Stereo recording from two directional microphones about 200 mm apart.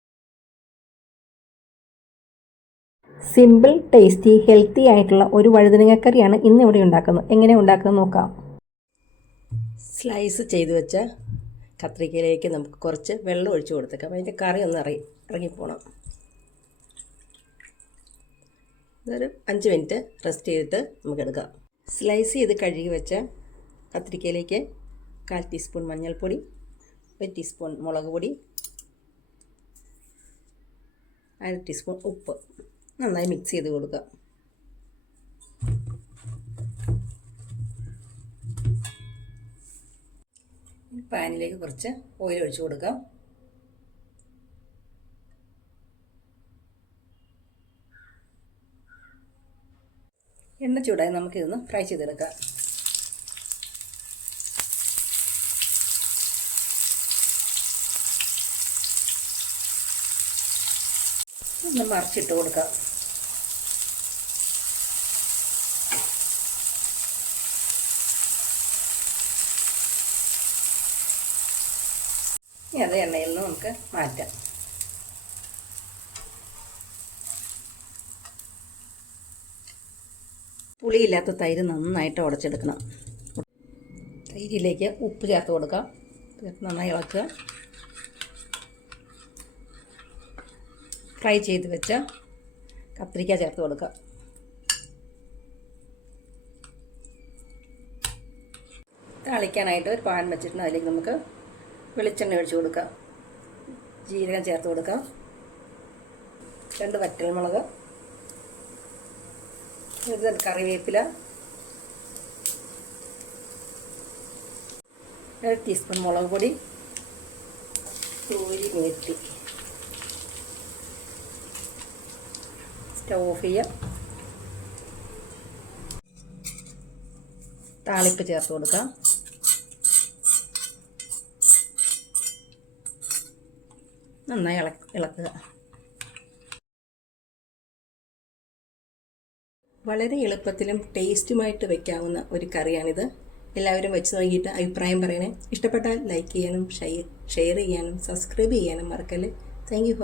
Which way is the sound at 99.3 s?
40° right (ahead or behind).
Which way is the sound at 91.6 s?
40° left (ahead or behind).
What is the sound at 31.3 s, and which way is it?
A woman's voice, 45° left (ahead or behind).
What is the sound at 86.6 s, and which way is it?
Speech, 40° left (ahead or behind).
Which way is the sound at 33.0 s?
45° left (ahead or behind).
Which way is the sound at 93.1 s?
35° left (ahead or behind).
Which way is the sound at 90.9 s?
45° left (ahead or behind).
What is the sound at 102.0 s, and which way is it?
Speech, 50° right (ahead or behind).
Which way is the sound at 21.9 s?
40° left (ahead or behind).